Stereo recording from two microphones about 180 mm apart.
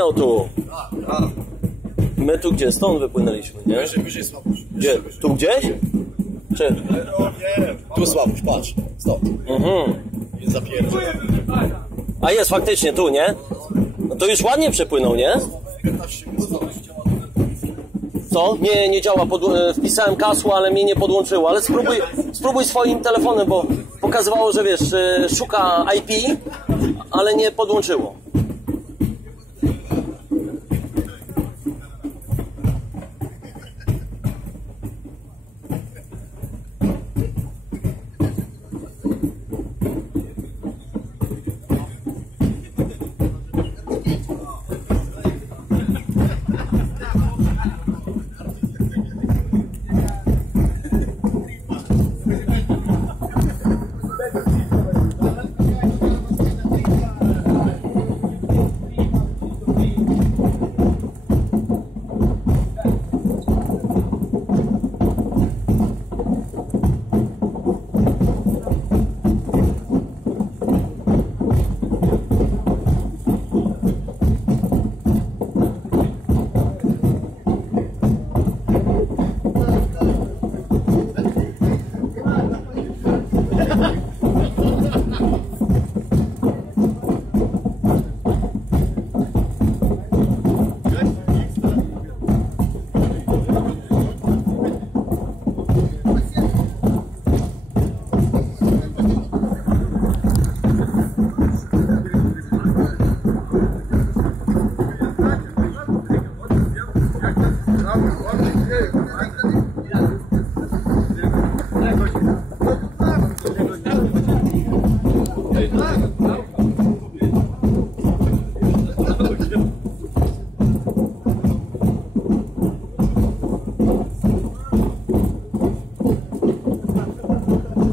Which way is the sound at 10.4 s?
45° right (ahead or behind).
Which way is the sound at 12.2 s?
Centre (ahead or behind).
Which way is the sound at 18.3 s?
35° right (ahead or behind).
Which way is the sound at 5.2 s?
10° left (ahead or behind).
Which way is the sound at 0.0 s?
5° left (ahead or behind).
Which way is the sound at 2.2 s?
5° left (ahead or behind).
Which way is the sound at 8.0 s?
45° right (ahead or behind).